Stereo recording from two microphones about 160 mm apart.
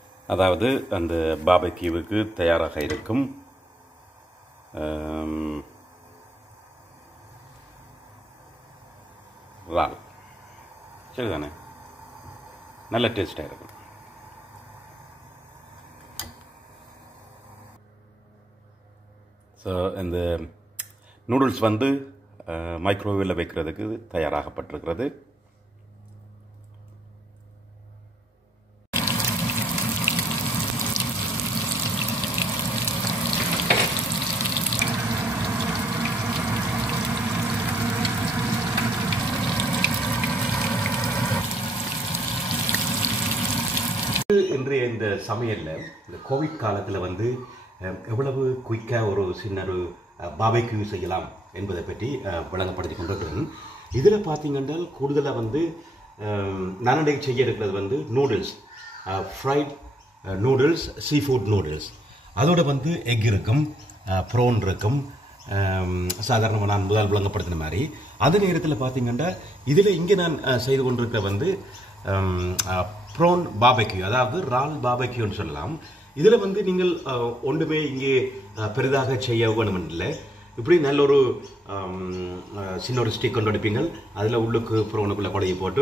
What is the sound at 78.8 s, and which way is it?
A man's voice, 5° right (ahead or behind).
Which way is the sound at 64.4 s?
45° right (ahead or behind).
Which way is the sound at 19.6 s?
5° right (ahead or behind).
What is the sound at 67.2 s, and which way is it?
A man's voice, 35° right (ahead or behind).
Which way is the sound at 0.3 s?
Centre (ahead or behind).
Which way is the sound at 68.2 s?
50° right (ahead or behind).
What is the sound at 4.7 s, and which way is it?
Speech, 5° right (ahead or behind).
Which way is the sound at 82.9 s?
10° right (ahead or behind).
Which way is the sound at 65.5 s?
30° right (ahead or behind).